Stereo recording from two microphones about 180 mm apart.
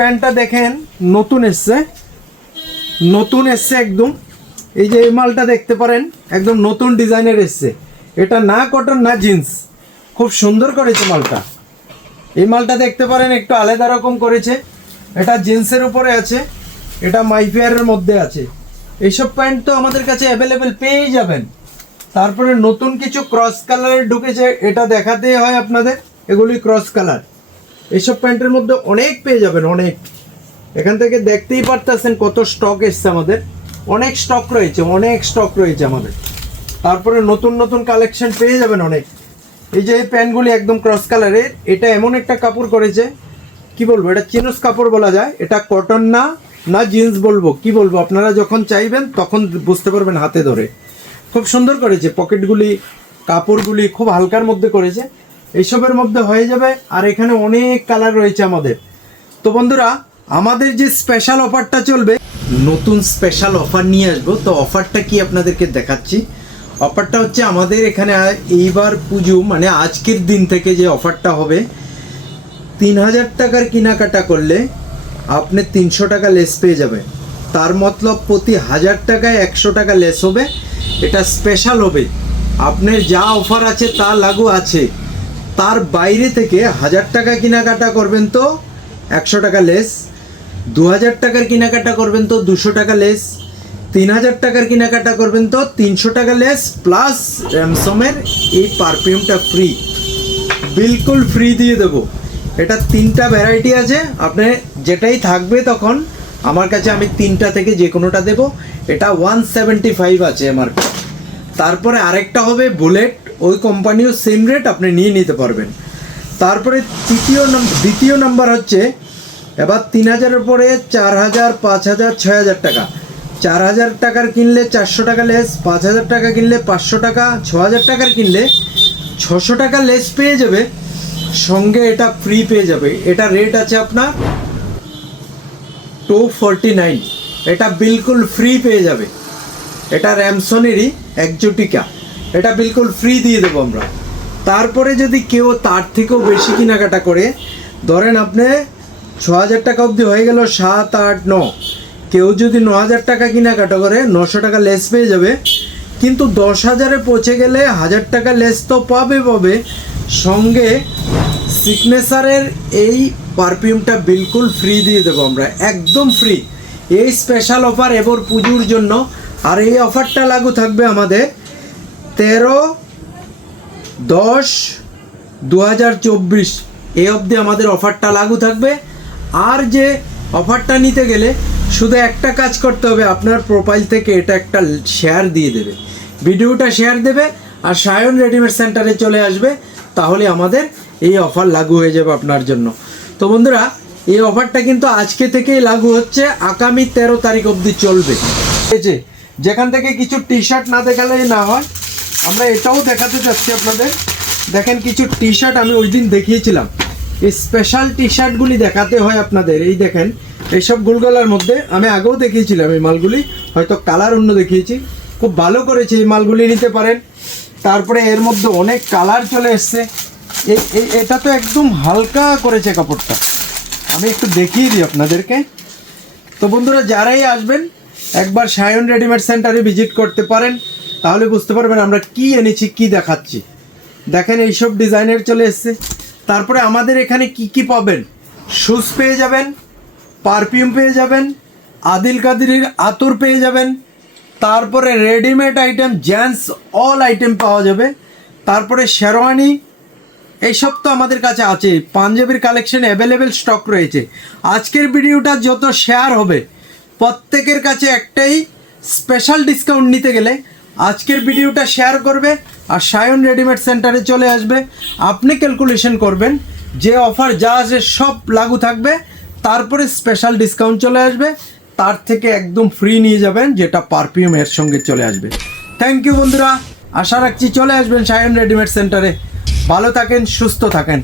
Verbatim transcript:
প্যান্টটা দেখেন নতুন এসছে, নতুন এসছে একদম। এই যে এই মালটা দেখতে পারেন একদম নতুন ডিজাইনের এসছে। এটা না কটন না জিন্স, খুব সুন্দর করেছে মালটা। এই মালটা দেখতে পারেন একটু আলাদা রকম করেছে। এটা জিন্সের উপরে আছে, এটা মাইফেয়ারের মধ্যে আছে। এইসব প্যান্ট তো আমাদের কাছে অ্যাভেলেবেল পেয়েই যাবেন। তারপরে নতুন কিছু ক্রস কালারের ঢুকেছে, এটা দেখাতে হয় আপনাদের। এগুলি ক্রস কালার। এইসব প্যান্টের মধ্যে অনেক পেয়ে যাবেন, অনেক। এখান থেকে দেখতেই পারতেছেন কত স্টক এসছে আমাদের। অনেক স্টক রয়েছে, অনেক স্টক রয়েছে আমাদের। তারপরে নতুন নতুন কালেকশন পেয়ে যাবেন অনেক। এই যে এই প্যান্টগুলি একদম ক্রস কালারের। এটা এমন একটা কাপড় করেছে, কি বলবো, এটা চিনোস কাপড় বলা যায়। এটা কটন না না জিন্স বলবো, কি বলবো, আপনারা যখন চাইবেন তখন বুঝতে পারবেন হাতে ধরে। খুব সুন্দর করেছে, পকেটগুলি কাপড়গুলি খুব হালকার মধ্যে করেছে। এইসবের মধ্যে হয়ে যাবে। আর এখানে অনেক কালার রয়েছে আমাদের। তো বন্ধুরা, আমাদের যে স্পেশাল অফারটা চলবে, নতুন স্পেশাল অফার নিয়ে আসবো। তো অফারটা কি আপনাদেরকে দেখাচ্ছি। অফারটা হচ্ছে আমাদের এখানে এইবার পুজো মানে আজকের দিন থেকে যে অফারটা হবে, তিন হাজার টাকার কেনাকাটা করলে আপনি তিনশো টাকা লেস পেয়ে যাবেন। তার মতলব প্রতি হাজার টাকায় একশো টাকা লেস হবে। এটা স্পেশাল হবে। আপনার যা অফার আছে তা লাগু আছে, তার বাইরে থেকে হাজার টাকা কেনাকাটা করবেন তো একশো টাকা লেস, দু হাজার টাকার কেনাকাটা করবেন তো দুশো টাকা লেস, তিন হাজার টাকার কেনাকাটা করবেন তো তিনশো টাকা লেস, প্লাস র্যামসমের এই পারফিউমটা ফ্রি, বিলকুল ফ্রি দিয়ে দেবো। এটা তিনটা ভ্যারাইটি আছে, আপনি যেটাই থাকবে তখন আমার কাছে আমি তিনটা থেকে যে কোনোটা দেবো। এটা ওয়ান সেভেন্টি ফাইভ আছে এমআরপি। তারপরে আরেকটা হবে বুলেট, ওই কোম্পানিও সেম রেট, আপনি নিয়ে নিতে পারবেন। তারপরে তৃতীয় দ্বিতীয় নাম্বার হচ্ছে এবার তিন হাজারের পরে চার হাজার পাঁচ হাজার ছয় হাজার টাকা। চার হাজার টাকার কিনলে চারশো টাকা লেস, পাঁচ হাজার টাকা কিনলে পাঁচশো টাকা, ছ হাজার টাকার কিনলে ছশো টাকা লেস পেয়ে যাবে, সঙ্গে এটা ফ্রি পেয়ে যাবে। এটা রেট আছে আপনার টু ফোরটি নাইন। এটা বিলকুল ফ্রি পেয়ে যাবে। এটা র্যামসনেরই একজোটিকা, এটা বিলকুল ফ্রি দিয়ে দেবো আমরা। তারপরে যদি কেউ তার থেকেও বেশি কেনাকাটা করে, ধরেন আপনি ছ হাজার টাকা অবধি হয়ে গেল, সাত আট ন, কেউ যদি ন হাজার টাকা কেনাকাটা করে নশো টাকা লেস পেয়ে যাবে। কিন্তু দশ হাজারে পৌঁছে গেলে হাজার টাকা লেস তো পাবে পাবে সঙ্গে সিগনেচারের এই পারফিউমটা বিলকুল ফ্রি দিয়ে দেবো আমরা, একদম ফ্রি। এই স্পেশাল অফার এবার পুজোর জন্য। আর এই অফারটা লাগু থাকবে আমাদের তেরো দশ দু হাজার চব্বিশ এই অবধি আমাদের অফারটা লাগু থাকবে। আর যে অফারটা নিতে গেলে শুধু একটা কাজ করতে হবে, আপনার প্রোফাইল থেকে এটা একটা শেয়ার দিয়ে দেবে, ভিডিওটা শেয়ার দেবে আর সায়ন রেডিমেড সেন্টারে চলে আসবে, তাহলে আমাদের এই অফার লাগু হয়ে যাবে আপনার জন্য। তো বন্ধুরা, এই অফারটা কিন্তু আজকে থেকেই লাগু হচ্ছে, আগামী তেরো তারিখ অবধি চলবে। যেখান থেকে কিছু টি শার্ট না দেখালেই না হয়, আমরা এটাও দেখাতে চাচ্ছি আপনাদের। দেখেন কিছু টি শার্ট আমি ওই দিন দেখিয়েছিলাম, এই স্পেশাল টি শার্টগুলি দেখাতে হয় আপনাদের। এই দেখেন এইসব গুলগলার মধ্যে আমি আগেও দেখিয়েছিলাম এই মালগুলি, হয়তো কালার অন্য দেখিয়েছি, খুব ভালো করেছে। এই মালগুলি নিতে পারেন। তারপরে এর মধ্যে অনেক কালার চলে এসছে। এই এটা তো একদম হালকা করেছে কাপড়টা, আমি একটু দেখিয়ে দিই আপনাদেরকে। তো বন্ধুরা, যারাই আসবেন একবার সায়ন রেডিমেড সেন্টারে ভিজিট করতে পারেন, তাহলে বুঝতে পারবেন আমরা কি এনেছি, কি দেখাচ্ছি। দেখেন এইসব ডিজাইনের চলে এসছে। তারপরে আমাদের এখানে কি কি পাবেন, শুজ পেয়ে যাবেন, পারফিউম পেয়ে যাবেন, আদিল কাদিরের আতর পেয়ে যাবেন, তারপরে readymade item, gents all item পাওয়া যাবে। তারপরে শেরওয়ানি, এইসব তো আমাদের কাছে আছে। পাঞ্জাবির কালেকশন অ্যাভেলেবেল স্টক রয়েছে। আজকের ভিডিওটা যত শেয়ার হবে প্রত্যেকের কাছে একটাই স্পেশাল ডিসকাউন্ট নিতে গেলে আজকের ভিডিওটা শেয়ার করবে আর সায়ন রেডিমেড সেন্টারে চলে আসবে। আপনি ক্যালকুলেশন করবেন যে অফার যা আছে সব লাগু থাকবে, তারপরে স্পেশাল ডিসকাউন্ট চলে আসবে, তার থেকে একদম ফ্রি নিয়ে যাবেন, যেটা পারফিউম এর সঙ্গে চলে আসবে। থ্যাংক ইউ বন্ধুরা, আশা রাখছি চলে আসবেন সায়ন রেডিমেড সেন্টারে। ভালো থাকেন, সুস্থ থাকেন।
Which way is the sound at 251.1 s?
20° left (ahead or behind).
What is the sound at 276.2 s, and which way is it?
Speech, centre (ahead or behind).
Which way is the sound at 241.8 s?
15° left (ahead or behind).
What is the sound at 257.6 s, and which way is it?
A man's voice, 20° left (ahead or behind).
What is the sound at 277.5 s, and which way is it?
Speech, 20° left (ahead or behind).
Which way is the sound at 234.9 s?
15° left (ahead or behind).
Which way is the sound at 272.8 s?
20° left (ahead or behind).